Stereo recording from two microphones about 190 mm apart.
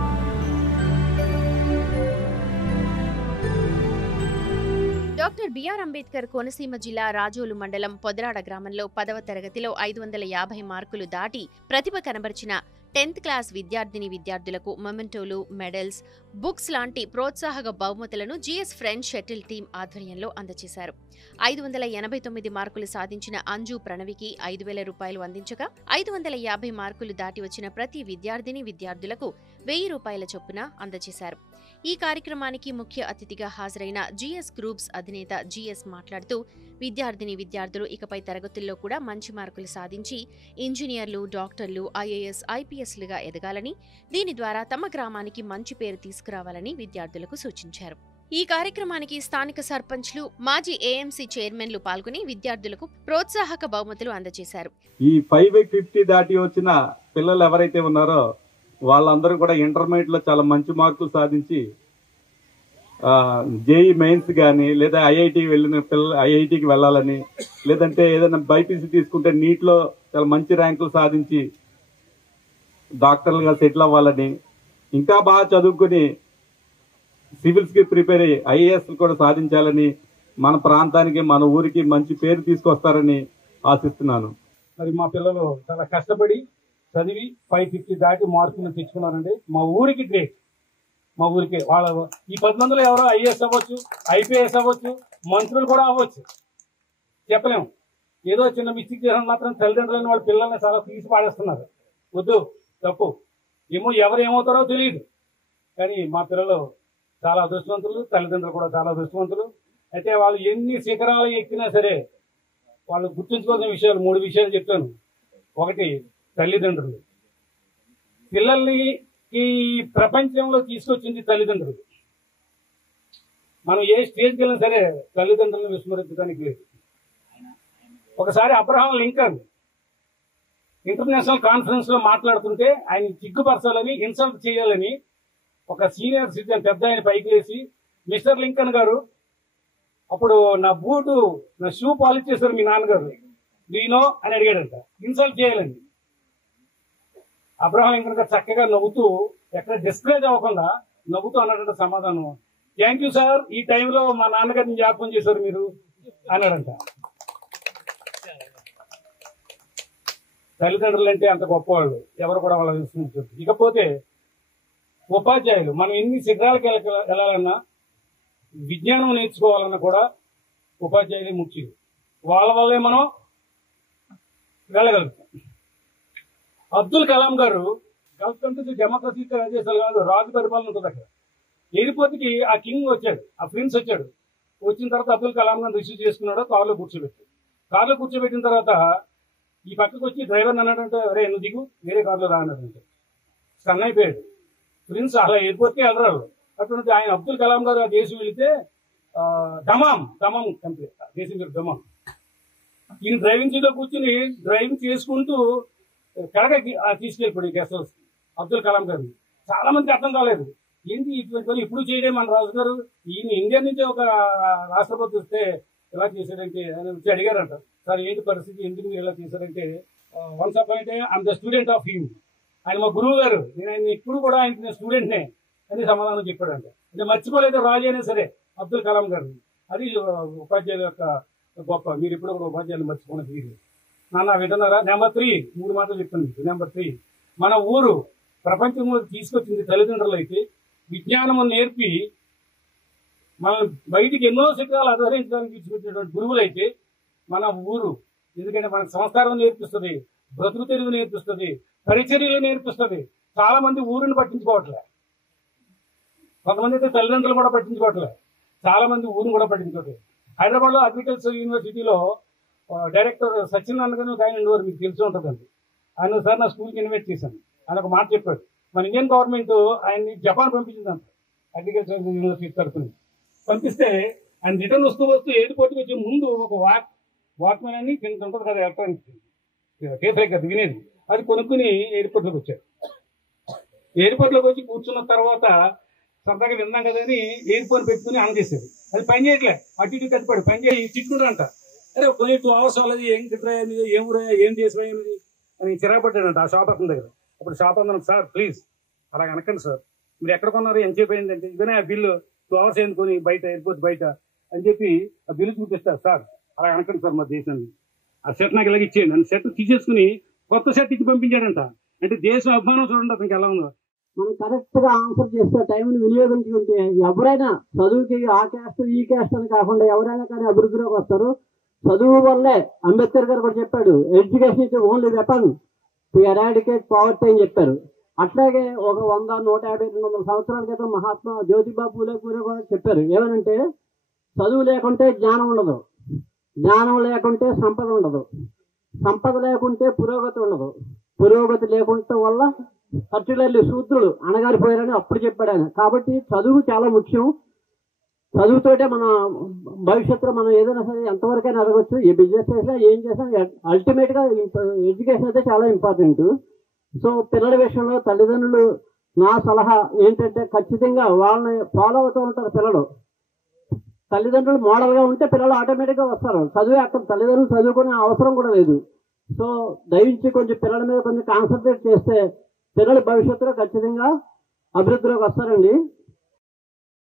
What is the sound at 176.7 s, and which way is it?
A man's voice, 30° left (ahead or behind).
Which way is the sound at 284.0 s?
45° left (ahead or behind).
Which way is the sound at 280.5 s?
45° left (ahead or behind).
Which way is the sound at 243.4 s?
25° left (ahead or behind).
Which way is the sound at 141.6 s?
30° left (ahead or behind).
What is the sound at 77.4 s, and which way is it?
A man's voice, 25° left (ahead or behind).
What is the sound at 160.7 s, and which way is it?
A man's voice, 35° left (ahead or behind).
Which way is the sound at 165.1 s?
35° left (ahead or behind).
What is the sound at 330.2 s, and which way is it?
A man's voice, 20° left (ahead or behind).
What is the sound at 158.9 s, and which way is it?
Bathtub, 65° left (ahead or behind).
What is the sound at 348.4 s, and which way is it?
A man's voice, 20° left (ahead or behind).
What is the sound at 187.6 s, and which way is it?
A man's voice, 25° left (ahead or behind).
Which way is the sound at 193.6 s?
25° left (ahead or behind).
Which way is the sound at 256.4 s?
30° left (ahead or behind).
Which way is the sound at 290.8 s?
45° right (ahead or behind).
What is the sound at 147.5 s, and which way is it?
A man's voice, 25° left (ahead or behind).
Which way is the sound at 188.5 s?
30° left (ahead or behind).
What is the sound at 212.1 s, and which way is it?
A man's voice, 25° left (ahead or behind).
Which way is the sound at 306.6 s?
40° right (ahead or behind).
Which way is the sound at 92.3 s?
25° left (ahead or behind).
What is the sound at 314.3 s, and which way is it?
A man's voice, 25° left (ahead or behind).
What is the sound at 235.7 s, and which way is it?
A man's voice, 25° left (ahead or behind).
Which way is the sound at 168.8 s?
35° left (ahead or behind).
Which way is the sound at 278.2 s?
40° left (ahead or behind).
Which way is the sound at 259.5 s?
30° left (ahead or behind).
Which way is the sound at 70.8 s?
30° left (ahead or behind).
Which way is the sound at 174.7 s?
30° left (ahead or behind).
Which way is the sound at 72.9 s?
25° left (ahead or behind).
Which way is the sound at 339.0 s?
20° left (ahead or behind).